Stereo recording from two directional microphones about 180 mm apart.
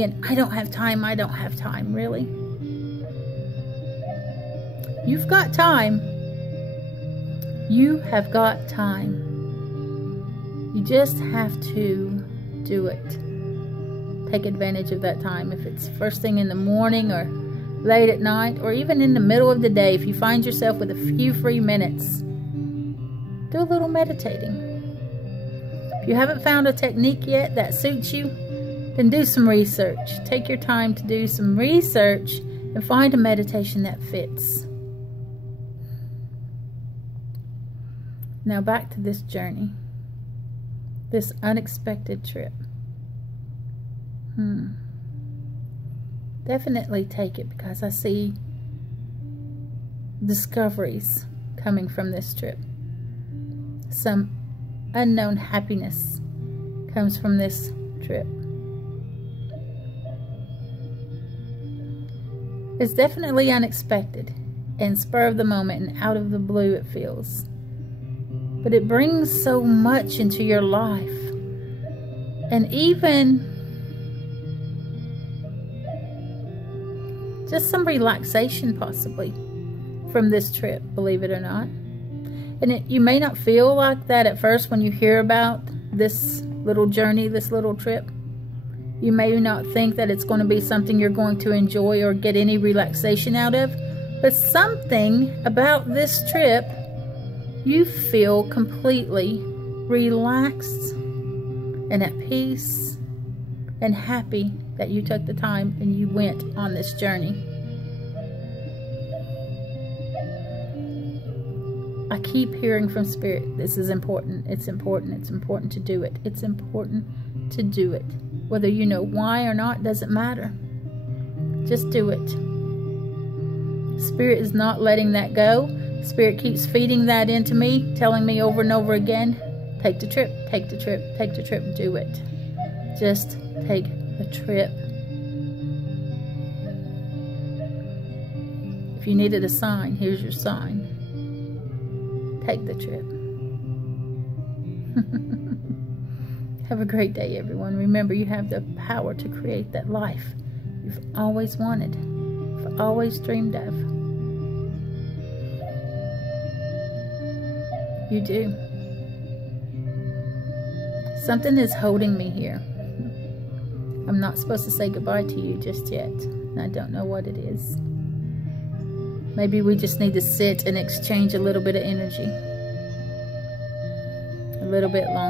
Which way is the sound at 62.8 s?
20° right (ahead or behind).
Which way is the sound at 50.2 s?
20° right (ahead or behind).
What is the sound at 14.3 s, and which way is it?
Speech, 20° right (ahead or behind).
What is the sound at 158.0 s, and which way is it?
Speech, 20° right (ahead or behind).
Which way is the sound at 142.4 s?
20° right (ahead or behind).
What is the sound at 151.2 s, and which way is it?
Speech, 25° right (ahead or behind).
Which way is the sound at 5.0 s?
20° right (ahead or behind).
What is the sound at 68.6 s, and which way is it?
Speech, 20° right (ahead or behind).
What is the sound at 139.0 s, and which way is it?
Speech, 20° right (ahead or behind).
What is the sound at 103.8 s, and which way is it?
A woman's voice, 20° right (ahead or behind).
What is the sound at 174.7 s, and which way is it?
Speech, 20° right (ahead or behind).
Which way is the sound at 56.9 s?
20° right (ahead or behind).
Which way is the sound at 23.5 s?
20° right (ahead or behind).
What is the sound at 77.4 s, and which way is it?
Speech, 20° right (ahead or behind).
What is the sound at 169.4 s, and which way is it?
Speech, 20° right (ahead or behind).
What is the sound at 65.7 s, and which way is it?
Speech, 20° right (ahead or behind).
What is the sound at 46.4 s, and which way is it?
A woman's voice, 20° right (ahead or behind).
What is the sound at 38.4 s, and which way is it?
A woman's voice, 20° right (ahead or behind).